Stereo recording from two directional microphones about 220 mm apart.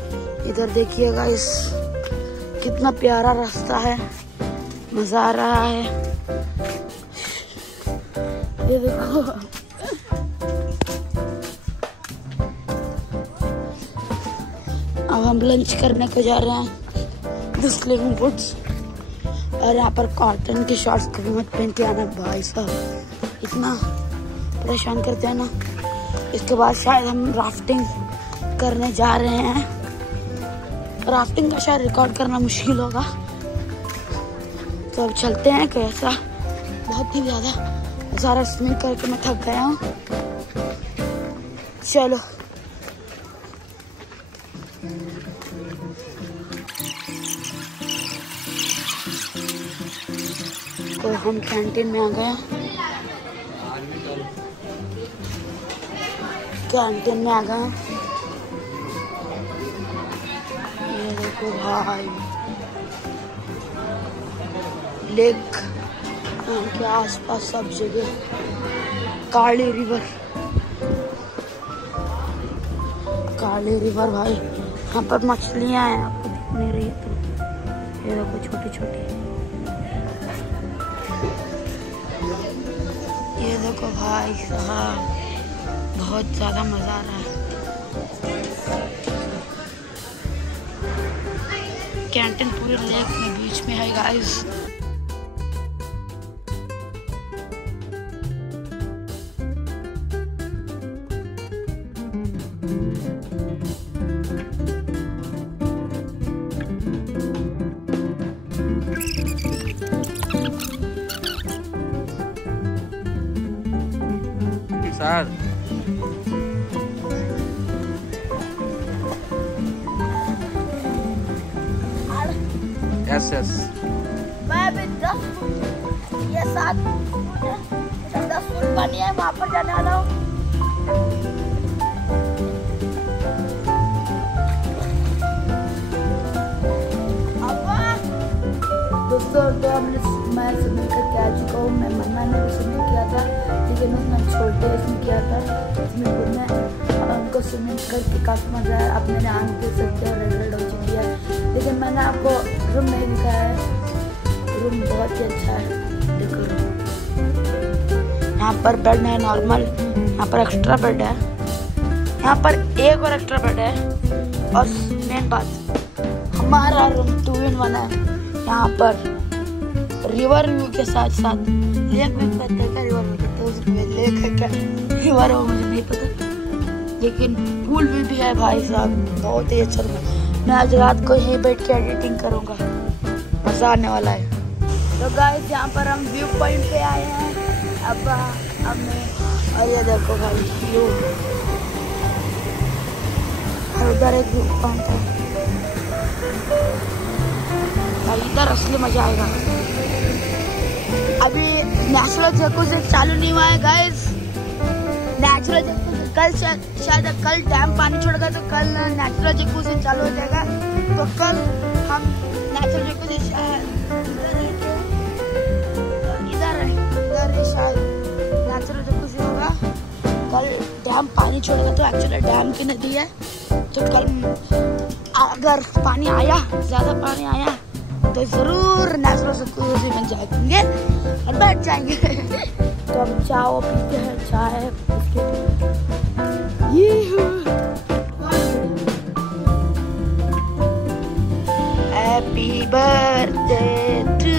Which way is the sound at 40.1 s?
Centre (ahead or behind).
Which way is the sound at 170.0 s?
Centre (ahead or behind).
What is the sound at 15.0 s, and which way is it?
Speech, 20° left (ahead or behind).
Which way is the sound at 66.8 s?
25° left (ahead or behind).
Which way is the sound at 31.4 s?
30° left (ahead or behind).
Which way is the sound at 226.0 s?
5° left (ahead or behind).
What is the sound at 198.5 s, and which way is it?
Speech, 5° left (ahead or behind).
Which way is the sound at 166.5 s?
20° left (ahead or behind).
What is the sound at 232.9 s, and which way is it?
Music, 5° left (ahead or behind).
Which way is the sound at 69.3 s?
10° left (ahead or behind).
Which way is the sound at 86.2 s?
5° left (ahead or behind).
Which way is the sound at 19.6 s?
25° left (ahead or behind).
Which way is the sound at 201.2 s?
15° left (ahead or behind).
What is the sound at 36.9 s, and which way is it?
Speech, 20° left (ahead or behind).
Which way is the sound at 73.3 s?
15° left (ahead or behind).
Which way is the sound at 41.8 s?
10° left (ahead or behind).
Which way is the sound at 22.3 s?
15° left (ahead or behind).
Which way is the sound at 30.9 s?
15° left (ahead or behind).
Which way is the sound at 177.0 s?
Centre (ahead or behind).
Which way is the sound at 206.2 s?
15° left (ahead or behind).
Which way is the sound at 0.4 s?
10° left (ahead or behind).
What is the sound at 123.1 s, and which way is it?
Speech, 10° left (ahead or behind).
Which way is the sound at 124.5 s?
Centre (ahead or behind).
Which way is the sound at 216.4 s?
5° left (ahead or behind).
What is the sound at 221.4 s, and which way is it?
Music, 30° left (ahead or behind).